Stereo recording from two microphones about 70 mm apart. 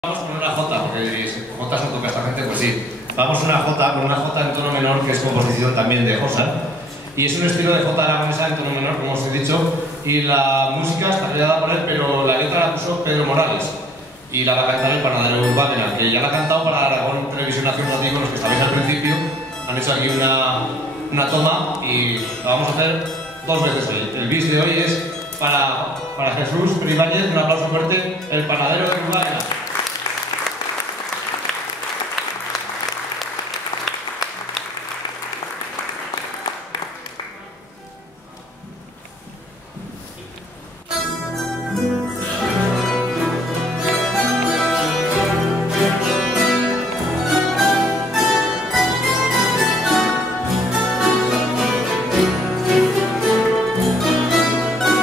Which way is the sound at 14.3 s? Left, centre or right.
Right.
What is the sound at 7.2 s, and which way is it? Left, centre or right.
Speech, right.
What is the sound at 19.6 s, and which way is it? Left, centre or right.
A man's voice, right.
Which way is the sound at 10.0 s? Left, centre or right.
Right.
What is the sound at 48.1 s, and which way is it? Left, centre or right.
Harpsichord, centre.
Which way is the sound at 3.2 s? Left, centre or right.
Right.